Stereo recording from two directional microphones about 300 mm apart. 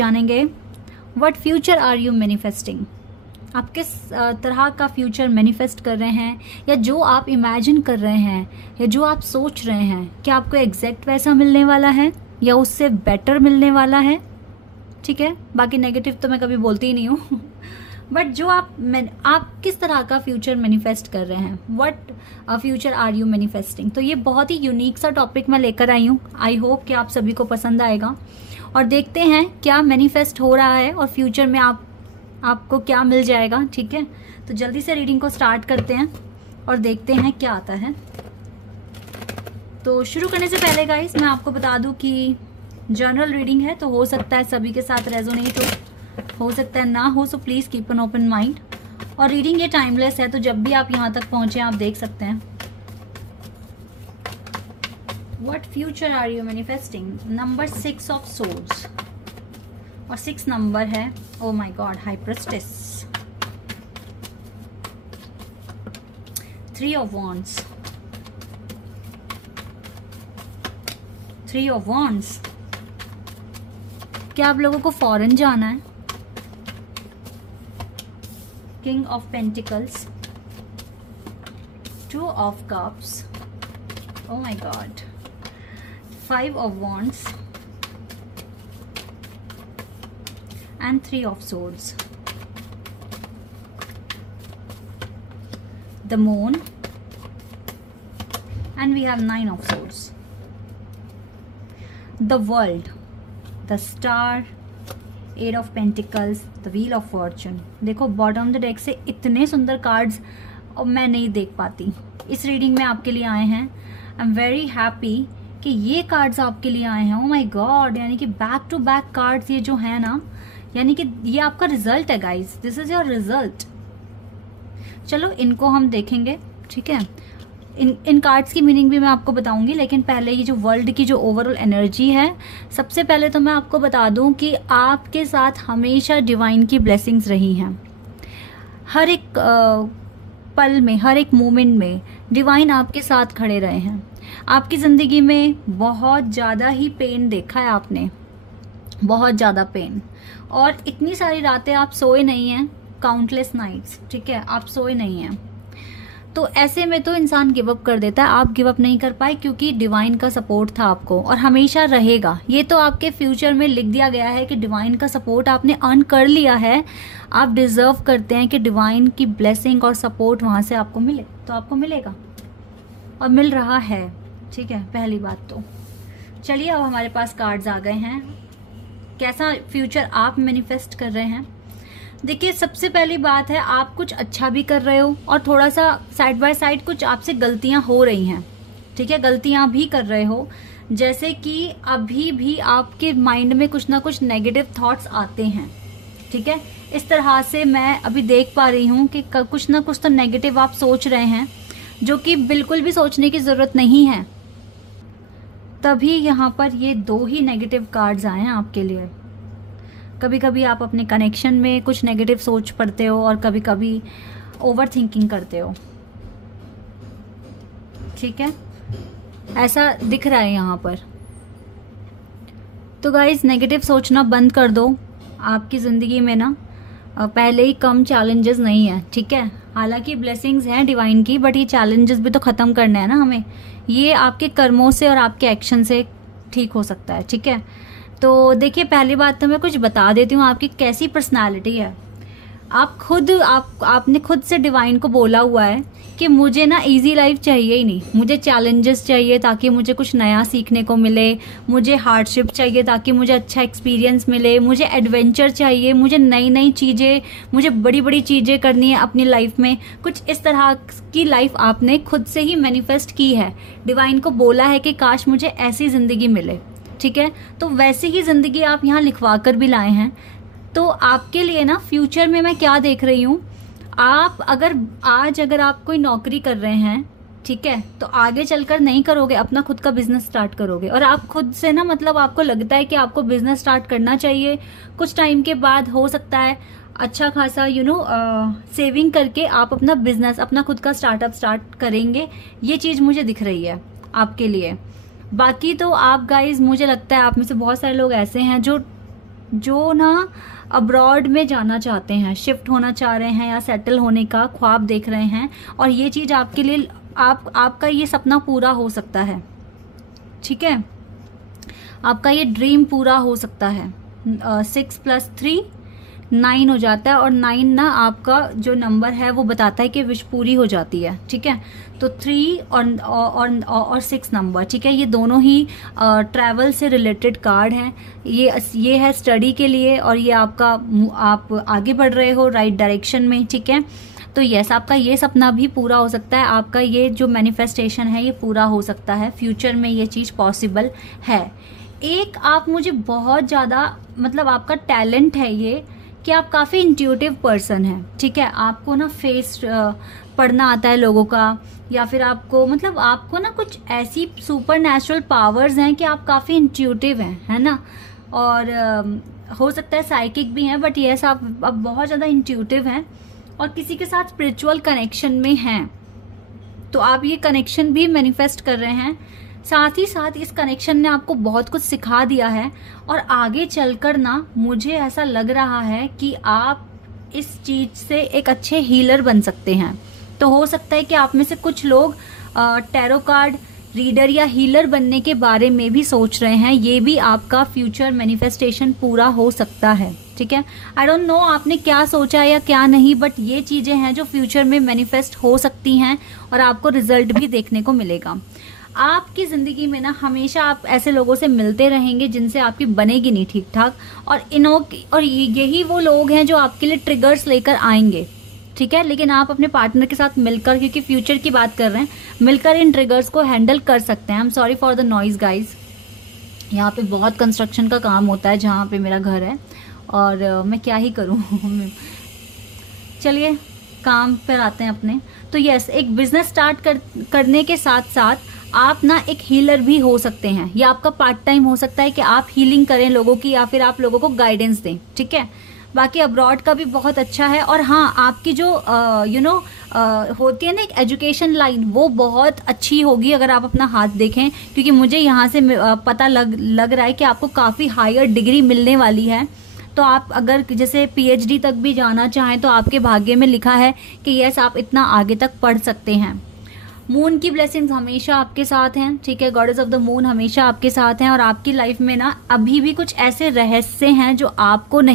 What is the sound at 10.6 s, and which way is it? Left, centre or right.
A woman's voice, right.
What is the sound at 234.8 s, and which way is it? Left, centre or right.
A woman's voice, right.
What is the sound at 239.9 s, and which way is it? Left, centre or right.
A woman's voice, right.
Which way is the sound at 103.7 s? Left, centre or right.
Right.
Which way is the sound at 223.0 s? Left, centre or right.
Right.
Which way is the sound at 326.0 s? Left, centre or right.
Right.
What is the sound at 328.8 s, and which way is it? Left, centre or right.
A woman's voice, right.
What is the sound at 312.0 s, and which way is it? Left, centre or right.
A woman's voice, right.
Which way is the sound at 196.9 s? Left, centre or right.
Right.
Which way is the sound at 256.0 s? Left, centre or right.
Right.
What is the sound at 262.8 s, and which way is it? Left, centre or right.
A woman's voice, right.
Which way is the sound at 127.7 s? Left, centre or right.
Right.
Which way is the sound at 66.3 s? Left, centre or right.
Right.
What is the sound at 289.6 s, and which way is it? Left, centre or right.
A woman's voice, right.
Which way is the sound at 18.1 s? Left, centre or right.
Right.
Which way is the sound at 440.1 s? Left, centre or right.
Right.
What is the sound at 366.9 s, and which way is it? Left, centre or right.
A woman's voice, right.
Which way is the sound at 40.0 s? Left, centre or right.
Right.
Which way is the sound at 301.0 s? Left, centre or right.
Right.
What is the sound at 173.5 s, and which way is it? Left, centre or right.
A woman's voice, right.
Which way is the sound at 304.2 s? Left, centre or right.
Right.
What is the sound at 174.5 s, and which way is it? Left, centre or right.
A woman's voice, right.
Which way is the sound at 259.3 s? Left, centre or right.
Right.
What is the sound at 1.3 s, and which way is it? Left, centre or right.
A woman's voice, right.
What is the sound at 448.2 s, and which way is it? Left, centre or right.
A woman's voice, right.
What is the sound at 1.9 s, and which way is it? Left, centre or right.
A woman's voice, right.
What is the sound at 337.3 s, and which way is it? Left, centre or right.
A woman's voice, right.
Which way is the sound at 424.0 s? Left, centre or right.
Right.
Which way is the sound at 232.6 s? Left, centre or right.
Right.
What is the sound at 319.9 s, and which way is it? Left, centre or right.
Speech, right.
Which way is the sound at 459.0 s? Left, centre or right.
Right.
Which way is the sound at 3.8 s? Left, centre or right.
Right.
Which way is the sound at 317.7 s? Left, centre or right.
Right.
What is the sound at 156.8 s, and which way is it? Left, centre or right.
A woman's voice, right.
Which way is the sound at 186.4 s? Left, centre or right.
Right.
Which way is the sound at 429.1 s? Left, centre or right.
Right.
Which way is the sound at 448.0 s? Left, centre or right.
Right.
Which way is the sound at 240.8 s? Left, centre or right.
Right.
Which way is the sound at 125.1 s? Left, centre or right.
Right.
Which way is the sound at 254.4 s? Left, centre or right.
Right.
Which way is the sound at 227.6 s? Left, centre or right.
Right.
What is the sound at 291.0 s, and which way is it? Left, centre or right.
A woman's voice, right.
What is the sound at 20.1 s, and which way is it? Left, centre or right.
A woman's voice, right.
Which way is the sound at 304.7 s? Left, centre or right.
Right.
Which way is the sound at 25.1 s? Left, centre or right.
Right.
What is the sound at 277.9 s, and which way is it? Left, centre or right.
A woman's voice, right.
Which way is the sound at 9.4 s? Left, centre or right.
Right.